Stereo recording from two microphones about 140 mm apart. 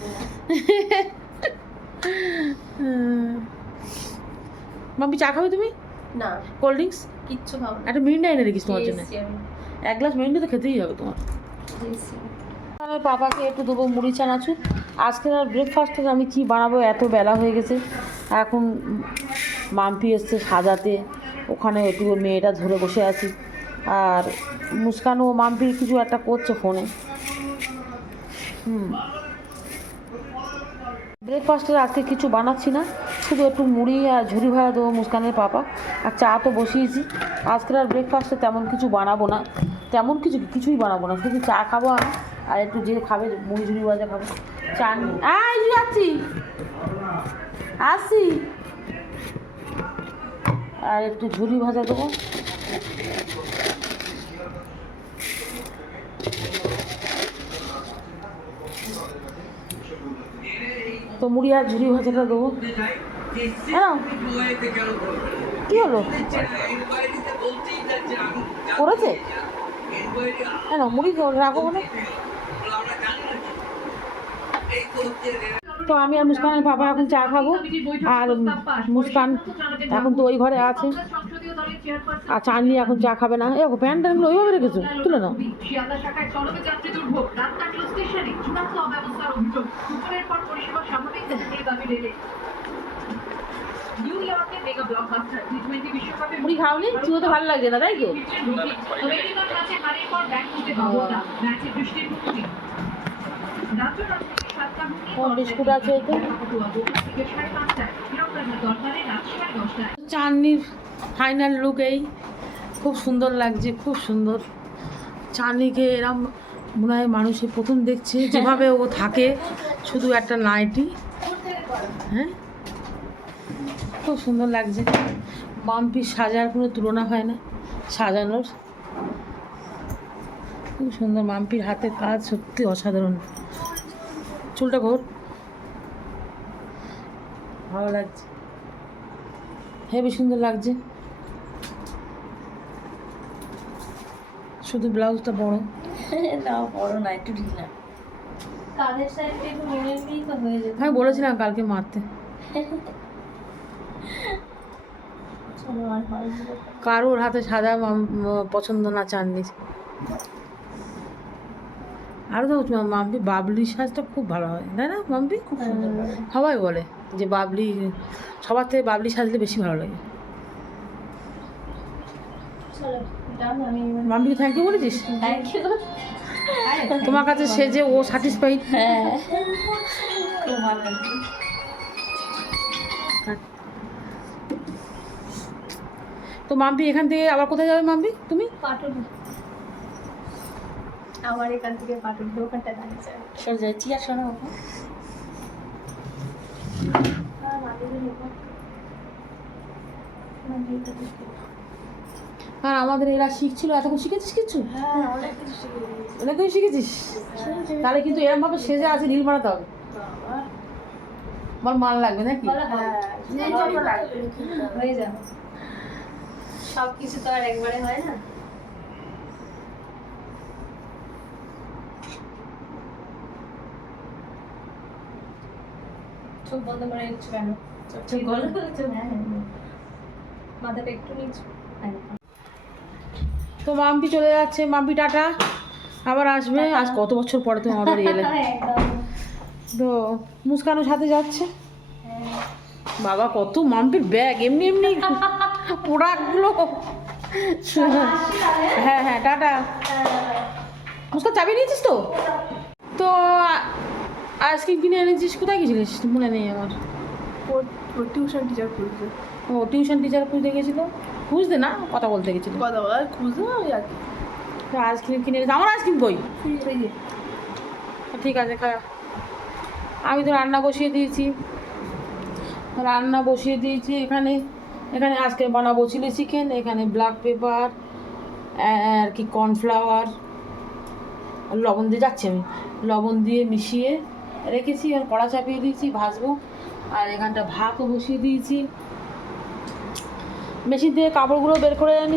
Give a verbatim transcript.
মাম্পি চা খাবে তুমি? না। Cold drinks? কিচ্ছু খাবো না। একটা মিরিন্ডা এনে রেখিস তোমার জন্য। এক গ্লাস মিরিন্ডা তো খেতেই হবে তোমার। পাপাকে একটু দেবো মুড়ি চানাচুর। আজকে আর ব্রেকফাস্টে আমি কি বানাবো, এত বেলা হয়ে গেছে। এখন মাম্পি এসছে সাজাতে, ওখানে একটু মেয়েটা ধরে বসে আছি। আর মুস্কান ও মাম্পি কিছু একটা করছে ফোনে। হুম ব্রেকফাস্টের আজকে কিছু বানাচ্ছি না, শুধু একটু মুড়ি আর ঝুড়ি ভাজা দেবো মুস্কানের পাপা। আর চা তো বসিয়েছি। আজকের আর ব্রেকফাস্টে তেমন কিছু বানাবো না, তেমন কিছু কিছুই বানাবো না, শুধু চা খাবো আমি। আর একটু যে খাবে মুড়ি ঝুড়ি ভাজা খাবো। চা আই যাচ্ছি আসি। আর একটু ঝুড়ি ভাজা দেবো। তো মুড়ি আর ঝুড়ি ভাজাটা দেবো। হ্যাঁ কি হলো করেছে? হ্যাঁ মুড়ি রাখো বলে। তো আমি আর মুস্কানের পাপা এখন চা খাবো। আর মুস্কান এখন তো ওই ঘরে আছে। আর চাঁদনি এখন চা খাবে না। এ প্যান্ট ট্যান্টগুলো ওইভাবে রেখেছো, তুলে নাও। মুড়ি খাওনি? চুয়োতে ভালো লাগছে না তাই তো? বিস্কুট আছে এতে। চাঁদনির ফাইনাল লুক এই, খুব সুন্দর লাগছে, খুব সুন্দর। চাঁদনিকে এরম মনে হয় মানুষের প্রথম দেখছে, যেভাবে ও থাকে শুধু একটা নাইটি। হ্যাঁ খুব সুন্দর লাগছে। মাম্পির সাজার কোনো তুলনা হয় না, সাজানোর খুব সুন্দর। মাম্পির হাতের কাজ সত্যি অসাধারণ। চুলটা ঘোর, ভালো লাগছে, হেবি সুন্দর লাগছে। শুধু ব্লাউজটা বড় না, বড় না, একটু ঢিলা। কাঁধের সাইডটা একটু মেরে নিলেই তো হয়ে যাবে। আমি বলেছিলাম কালকে মারতে। কারোর হাতে সাদা পছন্দ না চাঁদনির। আরও তো মাম্পি বাবলির সাজটা খুব ভালো হয়, তাই না মাম্পি? সবাই বলে যে বাবলি, সবার থেকে বাবলি সাজলে বেশি ভালো লাগে। মাম্পিকে থ্যাংক ইউ বলেছিস? তোমার কাছে সেজে ও স্যাটিসফাইড? তো মাম্পি এখান থেকে আবার কোথায় যাবে মাম্পি তুমি? পাটুলি। আমার এখান থেকে পাটুলি দোকানটা দাঁড়িয়ে যাবে। সরে যাই, চেয়ার সরা বাবা। আর আমাদের এরা শিখছিল, এতক্ষণ শিখেছিস কিছু? হ্যাঁ অনেক কিছু শিখেছিস। অনেক কিছু শিখেছিস? তাহলে কিন্তু এরকম ভাবে সেজে আছে রিল বানাতে হবে। আমার মান লাগবে নাকি? হয়ে যাবে। সব কিছু তো আর একবারে হয় না। চোখ বন্ধ করে নিচ্ছ কেন? চোখ বন্ধ করেছো? মাথাটা একটু নিচ্ছ। তো মাম্পি চলে যাচ্ছে। মাম্পি টাটা, আবার আসবে। আজ কত বছর পরে তুমি আমাদের এলে। তো মুস্কানের সাথে যাচ্ছে। বাবা কত মাম্পির ব্যাগ, এমনি এমনি প্রোডাক্টগুলো। হ্যাঁ হ্যাঁ টাটা। মুস্কান চাবি নিয়েছিস তো? তো আইসক্রিম কিনে এনেছিস, কোথায় গেছিলিস মনে নেই আমার। ও টিউশন টিচার খুঁজতে। ও টিউশন টিচার খুঁজতে গেছিলো? খুঁজতে না, কথা বলতে গেছিলো। কথা বল খুঁজতে আর কি। তো আইসক্রিম কিনে এনেছিস? আমার আইসক্রিম কই? ঠিক আছে খা। আমি তো রান্না বসিয়ে দিয়েছি, রান্না বসিয়ে দিয়েছি এখানে। এখানে আজকে বানাবো চিলি চিকেন। এখানে ব্ল্যাক পেপার আর কি কর্নফ্লাওয়ার লবণ দিয়ে যাচ্ছি আমি, লবণ দিয়ে মিশিয়ে রেখেছি। আর কড়া চাপিয়ে দিয়েছি, ভাজবো। আর এখানটা ভাতও বসিয়ে দিয়েছি। মেশিন থেকে কাপড়গুলো বের করে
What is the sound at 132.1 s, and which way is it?
A woman's voice, 20° left (ahead or behind).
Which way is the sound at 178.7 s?
60° left (ahead or behind).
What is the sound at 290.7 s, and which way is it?
A woman's voice, centre (ahead or behind).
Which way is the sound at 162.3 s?
10° left (ahead or behind).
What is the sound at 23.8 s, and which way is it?
A woman's voice, 5° right (ahead or behind).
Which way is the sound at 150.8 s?
5° right (ahead or behind).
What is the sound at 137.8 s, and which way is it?
Speech, 20° right (ahead or behind).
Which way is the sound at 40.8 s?
25° left (ahead or behind).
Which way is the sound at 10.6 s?
Centre (ahead or behind).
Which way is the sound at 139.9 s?
5° right (ahead or behind).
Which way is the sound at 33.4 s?
5° right (ahead or behind).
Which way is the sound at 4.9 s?
5° right (ahead or behind).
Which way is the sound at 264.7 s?
15° left (ahead or behind).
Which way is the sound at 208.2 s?
5° right (ahead or behind).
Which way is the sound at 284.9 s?
5° left (ahead or behind).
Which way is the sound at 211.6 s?
15° right (ahead or behind).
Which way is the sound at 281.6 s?
Centre (ahead or behind).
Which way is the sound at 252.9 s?
5° right (ahead or behind).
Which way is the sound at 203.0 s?
25° right (ahead or behind).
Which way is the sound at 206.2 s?
20° right (ahead or behind).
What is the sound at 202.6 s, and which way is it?
A woman's voice, centre (ahead or behind).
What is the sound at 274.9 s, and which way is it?
A woman's voice, centre (ahead or behind).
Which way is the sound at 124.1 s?
Centre (ahead or behind).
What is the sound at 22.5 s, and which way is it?
Speech, 55° right (ahead or behind).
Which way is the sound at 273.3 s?
15° left (ahead or behind).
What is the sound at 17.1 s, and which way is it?
A woman's voice, 70° right (ahead or behind).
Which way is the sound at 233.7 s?
5° right (ahead or behind).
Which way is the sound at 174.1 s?
15° right (ahead or behind).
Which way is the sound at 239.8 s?
15° left (ahead or behind).